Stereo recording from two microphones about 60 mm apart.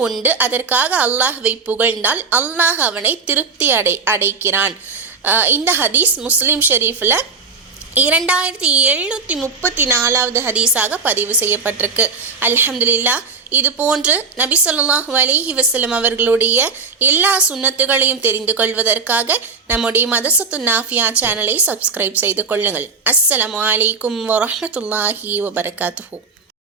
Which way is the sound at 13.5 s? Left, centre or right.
Right.